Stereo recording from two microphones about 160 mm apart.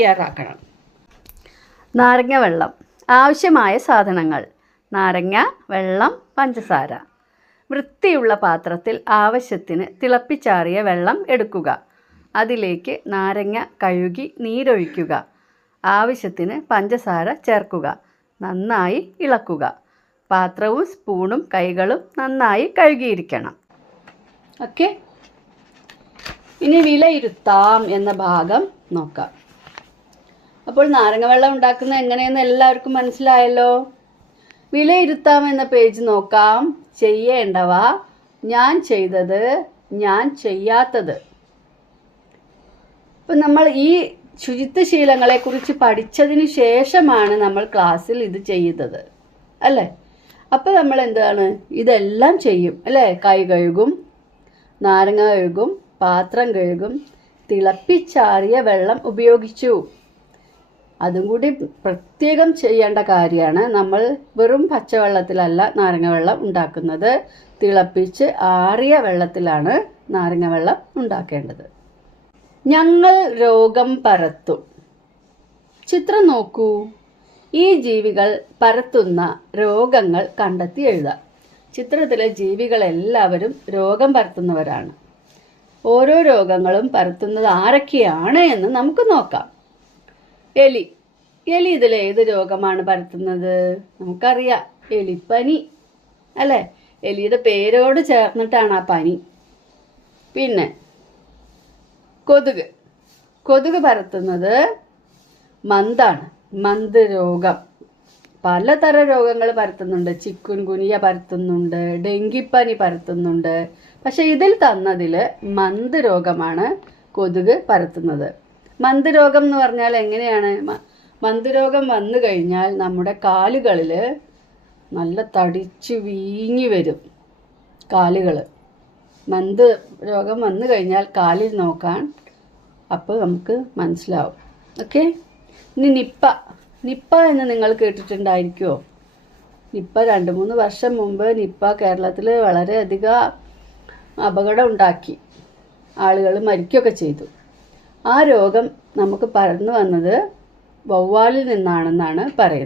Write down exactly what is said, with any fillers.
തയ്യാറാക്കണം. നാരങ്ങ വെള്ളം. ആവശ്യമായ സാധനങ്ങൾ: നാരങ്ങ, വെള്ളം, പഞ്ചസാര. വൃത്തിയുള്ള പാത്രത്തിൽ ആവശ്യത്തിന് തിളപ്പിച്ചാറിയ വെള്ളം എടുക്കുക. അതിലേക്ക് നാരങ്ങ കഴുകി നീരൊഴിക്കുക. ആവശ്യത്തിന് പഞ്ചസാര ചേർക്കുക. നന്നായി ഇളക്കുക. പാത്രവും സ്പൂണും കൈകളും നന്നായി കഴുകിയിരിക്കണം. ഓക്കെ, ഇനി വിലയിരുത്താം എന്ന ഭാഗം നോക്കാം. അപ്പോൾ നാരങ്ങ വെള്ളം ഉണ്ടാക്കുന്നത് എങ്ങനെയെന്ന് എല്ലാവർക്കും മനസ്സിലായല്ലോ. വിലയിരുത്താം എന്ന പേജ് നോക്കാം. ചെയ്യേണ്ടവ: ഞാൻ ചെയ്തത്, ഞാൻ ചെയ്യാത്തത്. ഇപ്പം നമ്മൾ ഈ ശുചിത്വ ശീലങ്ങളെക്കുറിച്ച് പഠിച്ചതിന് ശേഷമാണ് നമ്മൾ ക്ലാസ്സിൽ ഇത് ചെയ്തത് അല്ലേ. അപ്പം നമ്മൾ എന്താണ് ഇതെല്ലാം ചെയ്യും അല്ലേ. കൈ കഴുകും, നാരങ്ങ കഴുകും, പാത്രം കഴുകും, തിളപ്പിച്ചാറിയ വെള്ളം ഉപയോഗിച്ചു. അതും കൂടി പ്രത്യേകം ചെയ്യേണ്ട കാര്യമാണ്. നമ്മൾ വെറും പച്ചവെള്ളത്തിലല്ല നാരങ്ങ വെള്ളം ഉണ്ടാക്കുന്നത്. തിളപ്പിച്ച് ആറിയ വെള്ളത്തിലാണ് നാരങ്ങ വെള്ളം ഉണ്ടാക്കേണ്ടത്. ഞങ്ങൾ രോഗം പരത്തും. ചിത്രം നോക്കൂ. ഈ ജീവികൾ പരത്തുന്ന രോഗങ്ങൾ കണ്ടെത്തി എഴുതാം. ചിത്രത്തിലെ ജീവികളെല്ലാവരും രോഗം പരത്തുന്നവരാണ്. ഓരോ രോഗങ്ങളും പരത്തുന്നത് ആരൊക്കെയാണ് എന്ന് നമുക്ക് നോക്കാം. എലി. എലി ഇതിൽ ഏത് രോഗമാണ് പരത്തുന്നത്? നമുക്കറിയാം, എലിപ്പനി അല്ലേ. എലിയുടെ പേരോട് ചേർന്നിട്ടാണ് ആ പനി. പിന്നെ കൊതുക്. കൊതുക് പരത്തുന്നത് മന്താണ്. മന്ത് രോഗം. പലതരം രോഗങ്ങൾ പരത്തുന്നുണ്ട്. ചിക്കുൻ ഗുനിയ പരത്തുന്നുണ്ട്, ഡെങ്കിപ്പനി പരത്തുന്നുണ്ട്. പക്ഷെ ഇതിൽ തന്നതിൽ മന്ത് രോഗമാണ് കൊതുക് പരത്തുന്നത്. മന്ത് രോഗം എന്ന് പറഞ്ഞാൽ എങ്ങനെയാണ്? മന്ത് രോഗം വന്നു കഴിഞ്ഞാൽ നമ്മുടെ കാലുകളിൽ നല്ല തടിച്ച് വീങ്ങി വരും കാലുകൾ. മന്ത് രോഗം വന്നു കഴിഞ്ഞാൽ കാലിൽ നോക്കാൻ അപ്പോൾ നമുക്ക് മനസ്സിലാവും. ഓക്കെ, ഇനി നിപ്പ. നിപ്പ എന്ന് നിങ്ങൾ കേട്ടിട്ടുണ്ടായിരിക്കുമോ? നിപ്പ രണ്ട് മൂന്ന് വർഷം മുമ്പ് നിപ്പ കേരളത്തിൽ വളരെയധികം അപകടം ഉണ്ടാക്കി. ആളുകൾ മരിക്കുകയൊക്കെ ചെയ്തു. ആ രോഗം നമുക്ക് പരന്നു വന്നത് വവ്വാലിൽ നിന്നാണെന്നാണ് പറയുന്നത്.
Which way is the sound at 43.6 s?
30° right (ahead or behind).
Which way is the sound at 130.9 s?
35° right (ahead or behind).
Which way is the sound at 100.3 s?
30° right (ahead or behind).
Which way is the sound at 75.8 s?
30° right (ahead or behind).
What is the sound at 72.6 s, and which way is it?
A woman's voice, 35° right (ahead or behind).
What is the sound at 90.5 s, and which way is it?
A woman's voice, 40° right (ahead or behind).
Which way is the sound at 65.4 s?
30° right (ahead or behind).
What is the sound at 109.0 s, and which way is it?
Speech, 25° right (ahead or behind).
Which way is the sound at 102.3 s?
30° right (ahead or behind).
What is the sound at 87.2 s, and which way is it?
A woman's voice, 40° right (ahead or behind).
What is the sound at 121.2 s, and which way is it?
A woman's voice, 45° right (ahead or behind).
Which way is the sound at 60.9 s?
30° right (ahead or behind).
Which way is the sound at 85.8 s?
40° right (ahead or behind).